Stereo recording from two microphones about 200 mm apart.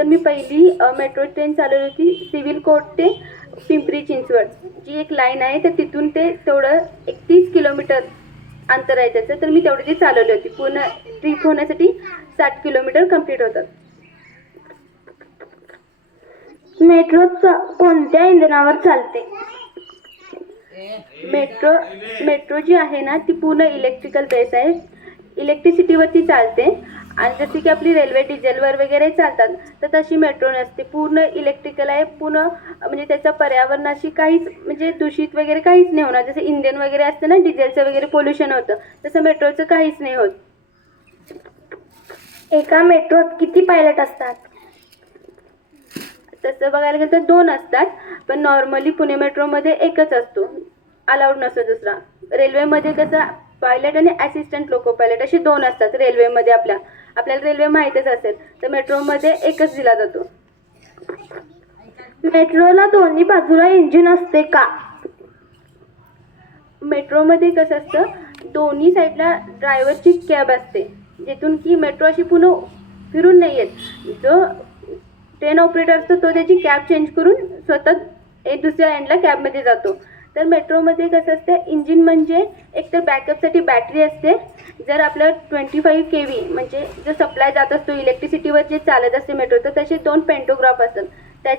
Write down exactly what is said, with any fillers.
मी पहिली metro train चालवली होती सिव्हिल कोर्ट ते पिंपरी चिंचवड, जी एक लाईन आहे तर तिथून ते तेवढं एकतीस किलोमीटर अंतर आहे त्याचं, तर मी तेवढी ती चालवली होती. पूर्ण ट्रिप होण्यासाठी साठ किलोमीटर कंप्लीट होतात. मेट्रो कोणत्या इंधनावर चालते? मेट्रो मेट्रो जी आहे ना ती पूर्ण इलेक्ट्रिकल बेस आहे, इलेक्ट्रिसिटीवरती चालते. आणि जशी की आपली रेल्वे डिझेलवर वगैरे चालतात तर तशी मेट्रो नसते, पूर्ण इलेक्ट्रिकल आहे. पूर्ण म्हणजे त्याचा पर्यावरणाशी काहीच म्हणजे दूषित वगैरे काहीच नाही होणार. जसं इंधन वगैरे असतं ना, डिझेलचं वगैरे पोल्युशन होतं, तसं मेट्रोचं काहीच नाही होत. एका मेट्रोत किती पायलट असतात? तसं बघायला गेलं तर दोन असतात, पण नॉर्मली पुणे मेट्रोमध्ये एकच असतो, अलाउड नसतो दुसरा. रेल्वेमध्ये कसं पायलट आणि असिस्टंट लोको पायलट असे दोन असतात. रेल्वेमध्ये आपल्या आपल्याला रेल्वे माहीतच असेल, तर मेट्रोमध्ये एकच दिला जातो. मेट्रोला दोन्ही बाजूला इंजिन असते का? मेट्रोमध्ये कसं असतं, दोन्ही साईडला ड्रायव्हरची कॅब असते, जिथून की मेट्रो अशी पुन्हा फिरून नाही येत. जो ट्रेन ऑपरेटर असतो तो त्याची कॅब चेंज करून स्वतः एक दुसऱ्या एंडला कॅबमध्ये जातो. तर मेट्रोमध्ये कसं असतं, इंजिन म्हणजे एक तर बॅकअपसाठी बॅटरी असते. जर आपलं ट्वेंटी फाईव्ह के व्ही म्हणजे जो सप्लाय जात असतो इलेक्ट्रिसिटीवर जे चालत असते मेट्रो, तर तसे दोन पेंटोग्राफ असतात. त्याच्या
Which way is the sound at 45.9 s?
50° right (ahead or behind).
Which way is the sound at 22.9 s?
55° right (ahead or behind).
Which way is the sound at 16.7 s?
55° right (ahead or behind).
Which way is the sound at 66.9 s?
55° right (ahead or behind).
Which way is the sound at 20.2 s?
50° right (ahead or behind).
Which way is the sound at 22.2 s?
55° right (ahead or behind).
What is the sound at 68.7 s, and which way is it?
A woman's voice, 55° right (ahead or behind).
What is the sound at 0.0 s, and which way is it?
A woman's voice, 55° right (ahead or behind).